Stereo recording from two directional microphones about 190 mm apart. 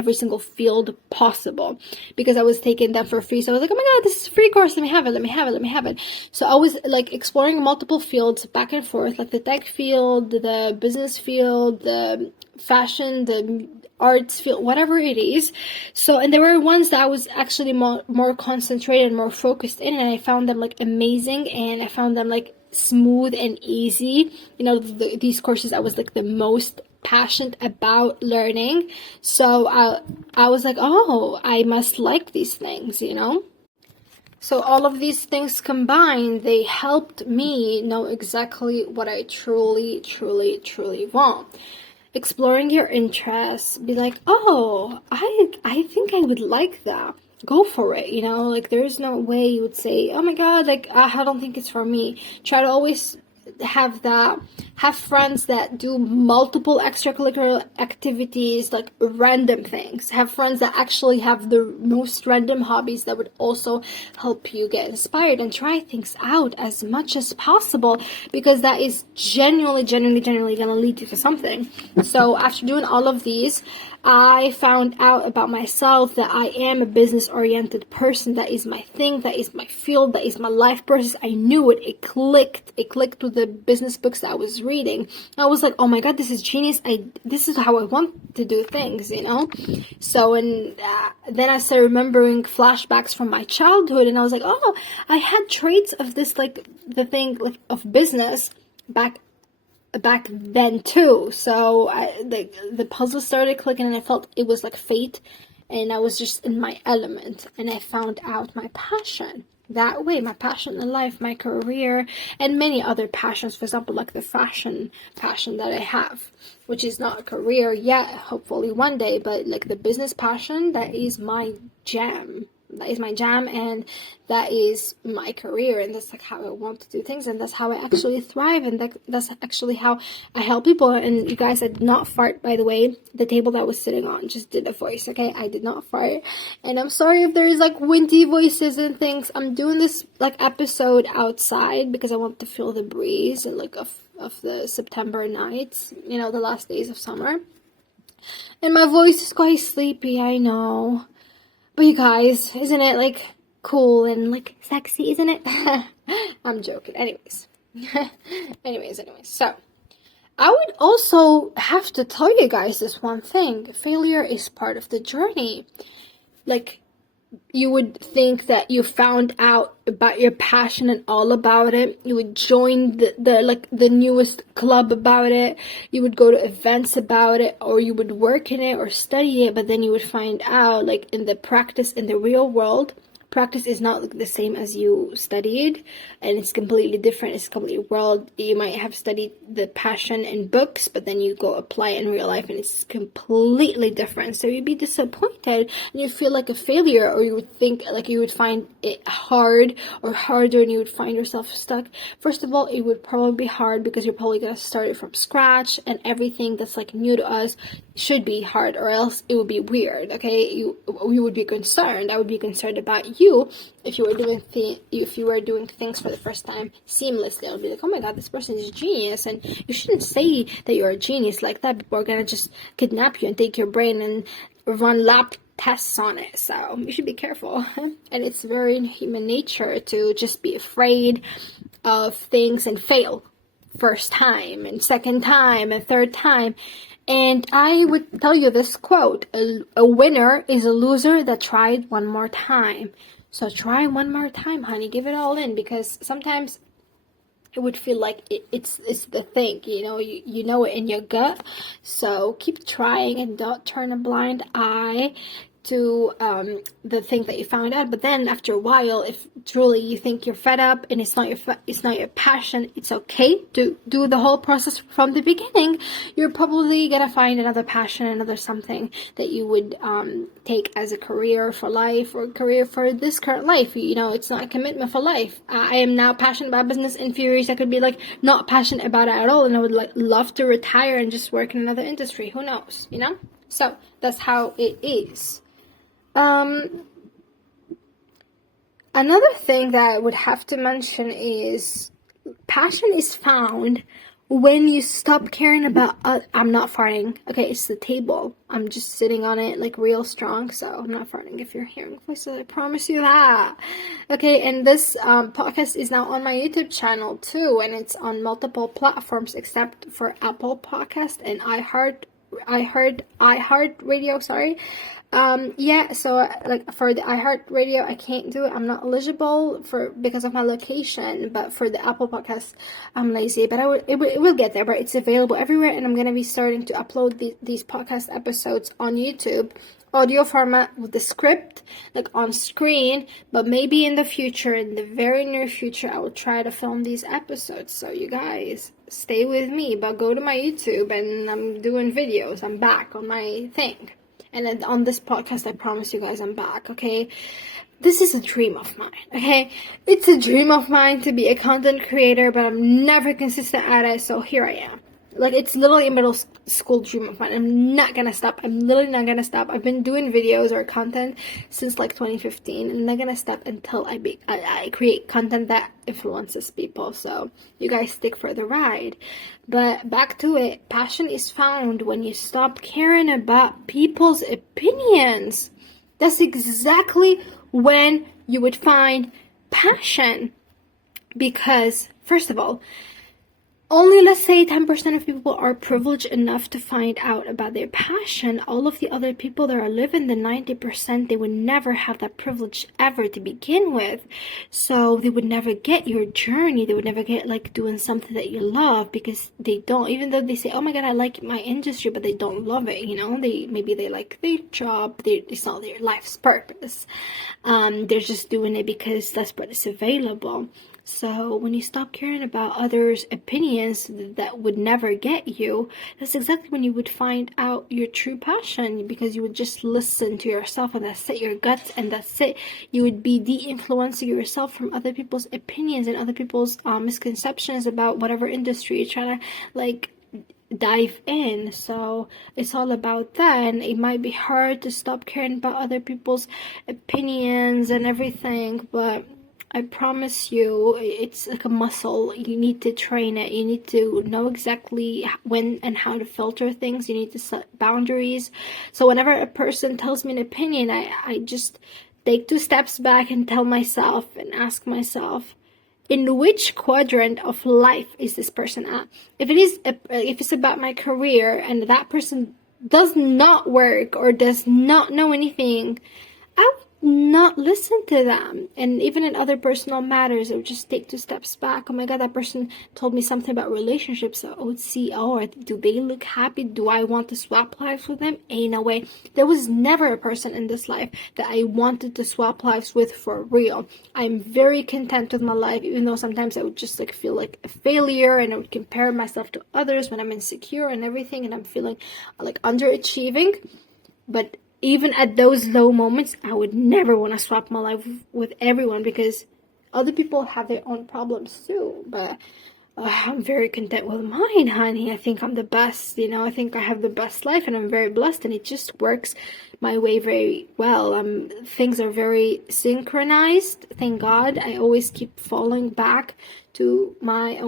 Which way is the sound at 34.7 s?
30° left (ahead or behind).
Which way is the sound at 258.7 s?
30° left (ahead or behind).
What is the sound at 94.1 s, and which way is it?
Speech, 35° left (ahead or behind).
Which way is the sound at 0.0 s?
25° left (ahead or behind).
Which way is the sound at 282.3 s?
35° left (ahead or behind).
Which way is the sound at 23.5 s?
30° left (ahead or behind).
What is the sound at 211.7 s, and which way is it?
A woman's voice, 30° left (ahead or behind).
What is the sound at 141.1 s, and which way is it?
Speech, 30° left (ahead or behind).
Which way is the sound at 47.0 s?
30° left (ahead or behind).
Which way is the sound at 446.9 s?
30° left (ahead or behind).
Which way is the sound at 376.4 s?
20° left (ahead or behind).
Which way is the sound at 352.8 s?
30° left (ahead or behind).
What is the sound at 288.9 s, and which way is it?
A woman's voice, 20° left (ahead or behind).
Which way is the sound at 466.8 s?
20° left (ahead or behind).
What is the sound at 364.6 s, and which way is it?
A woman's voice, 30° left (ahead or behind).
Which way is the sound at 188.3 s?
35° left (ahead or behind).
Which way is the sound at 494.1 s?
30° left (ahead or behind).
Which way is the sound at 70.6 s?
35° left (ahead or behind).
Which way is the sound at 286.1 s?
25° left (ahead or behind).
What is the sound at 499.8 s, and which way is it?
A woman's voice, 25° left (ahead or behind).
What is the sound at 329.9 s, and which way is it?
Speech, 20° left (ahead or behind).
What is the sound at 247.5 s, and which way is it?
Speech, 30° left (ahead or behind).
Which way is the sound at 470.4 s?
30° left (ahead or behind).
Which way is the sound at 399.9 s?
30° left (ahead or behind).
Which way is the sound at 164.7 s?
20° left (ahead or behind).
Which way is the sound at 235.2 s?
30° left (ahead or behind).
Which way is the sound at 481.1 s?
25° left (ahead or behind).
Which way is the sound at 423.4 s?
30° left (ahead or behind).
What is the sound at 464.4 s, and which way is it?
Speech, 20° left (ahead or behind).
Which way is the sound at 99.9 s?
35° left (ahead or behind).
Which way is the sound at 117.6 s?
30° left (ahead or behind).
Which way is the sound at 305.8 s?
30° left (ahead or behind).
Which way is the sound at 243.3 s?
25° left (ahead or behind).